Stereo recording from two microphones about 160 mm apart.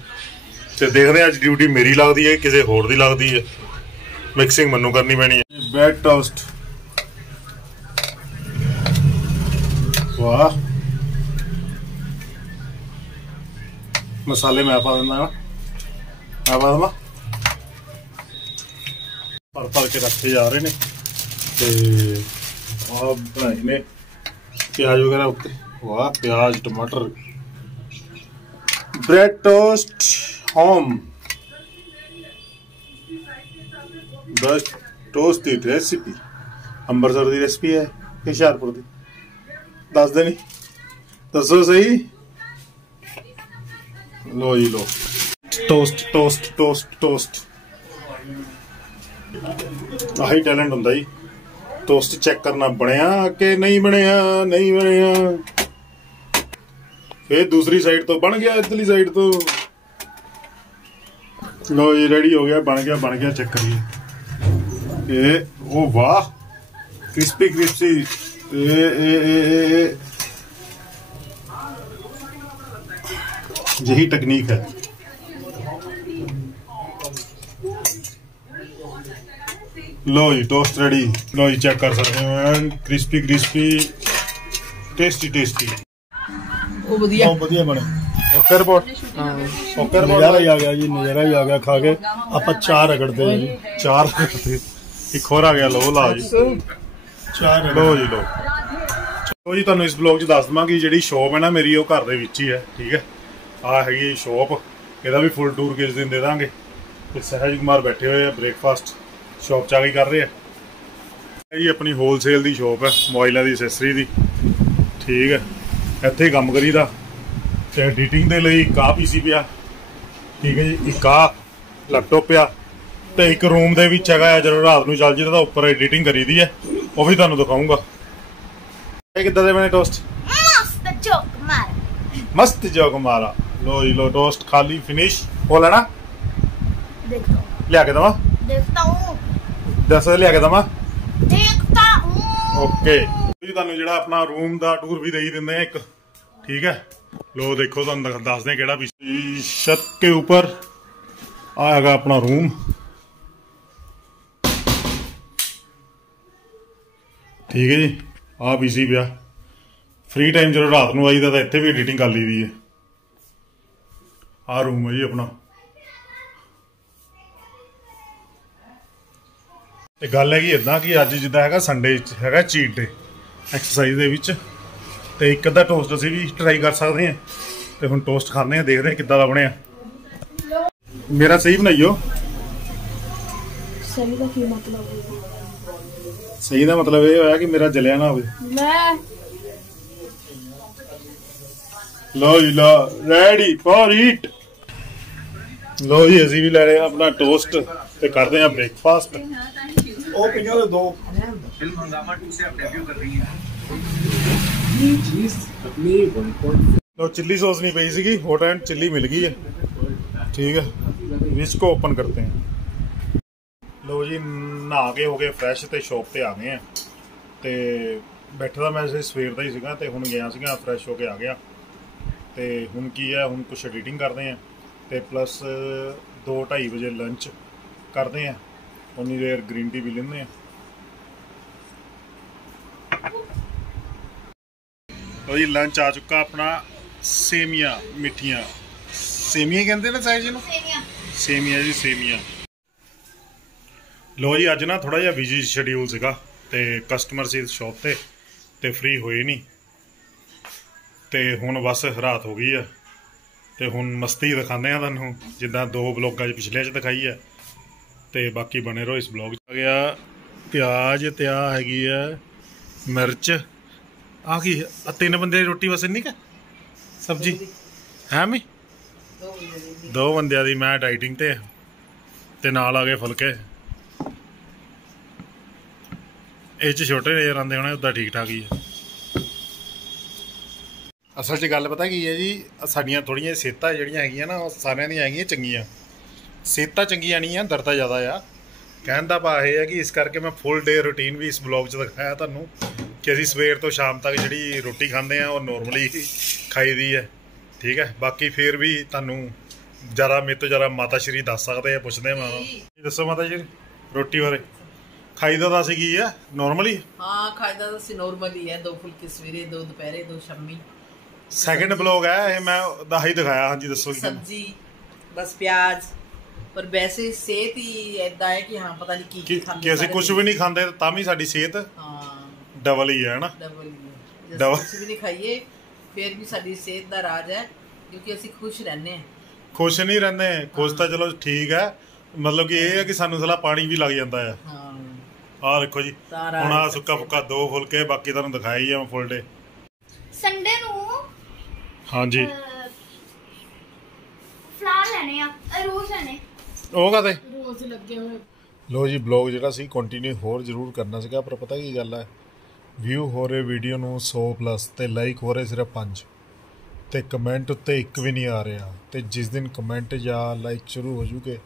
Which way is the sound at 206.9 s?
15° right (ahead or behind).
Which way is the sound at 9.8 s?
5° left (ahead or behind).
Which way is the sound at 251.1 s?
5° left (ahead or behind).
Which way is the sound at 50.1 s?
15° left (ahead or behind).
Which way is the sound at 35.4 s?
10° right (ahead or behind).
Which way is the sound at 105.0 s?
5° right (ahead or behind).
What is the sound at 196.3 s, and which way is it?
A man's voice, centre (ahead or behind).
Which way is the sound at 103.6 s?
10° right (ahead or behind).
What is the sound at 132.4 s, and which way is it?
Speech, centre (ahead or behind).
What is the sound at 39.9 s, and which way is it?
A man's voice, 10° right (ahead or behind).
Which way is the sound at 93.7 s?
20° right (ahead or behind).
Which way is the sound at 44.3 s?
5° right (ahead or behind).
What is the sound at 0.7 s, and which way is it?
Speech, centre (ahead or behind).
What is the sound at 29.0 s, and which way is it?
Speech, 5° right (ahead or behind).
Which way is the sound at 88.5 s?
10° left (ahead or behind).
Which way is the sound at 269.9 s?
5° left (ahead or behind).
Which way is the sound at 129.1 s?
Centre (ahead or behind).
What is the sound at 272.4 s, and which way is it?
Speech, centre (ahead or behind).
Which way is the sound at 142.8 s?
5° right (ahead or behind).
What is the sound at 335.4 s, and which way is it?
Speech, 10° right (ahead or behind).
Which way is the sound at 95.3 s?
Centre (ahead or behind).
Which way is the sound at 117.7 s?
15° right (ahead or behind).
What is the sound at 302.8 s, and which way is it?
A man's voice, 10° right (ahead or behind).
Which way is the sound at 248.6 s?
5° left (ahead or behind).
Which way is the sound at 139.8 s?
15° left (ahead or behind).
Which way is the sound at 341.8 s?
Centre (ahead or behind).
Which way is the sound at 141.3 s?
10° left (ahead or behind).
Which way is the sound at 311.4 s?
10° right (ahead or behind).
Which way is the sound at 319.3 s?
5° right (ahead or behind).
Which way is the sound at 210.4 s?
25° right (ahead or behind).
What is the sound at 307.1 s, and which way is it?
Speech, 20° left (ahead or behind).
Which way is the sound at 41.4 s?
10° right (ahead or behind).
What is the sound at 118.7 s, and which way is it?
Speech, 15° left (ahead or behind).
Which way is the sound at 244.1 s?
5° left (ahead or behind).